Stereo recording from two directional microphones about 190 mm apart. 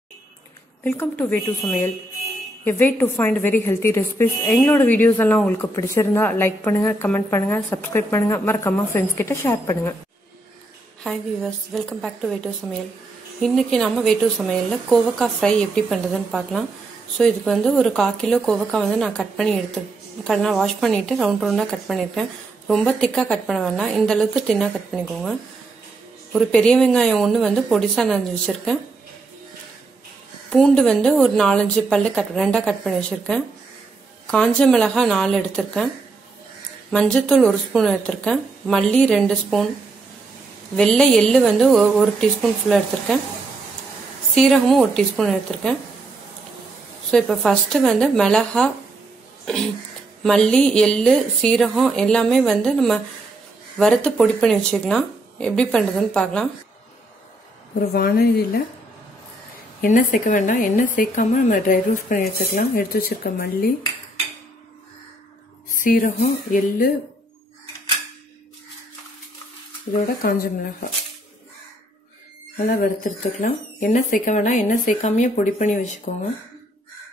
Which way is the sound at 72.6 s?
50° left (ahead or behind).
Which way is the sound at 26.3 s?
5° left (ahead or behind).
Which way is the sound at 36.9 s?
5° left (ahead or behind).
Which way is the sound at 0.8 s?
10° left (ahead or behind).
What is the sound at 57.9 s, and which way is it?
Speech, 55° left (ahead or behind).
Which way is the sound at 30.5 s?
5° left (ahead or behind).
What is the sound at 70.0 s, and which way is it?
Speech, 50° left (ahead or behind).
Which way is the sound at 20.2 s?
Centre (ahead or behind).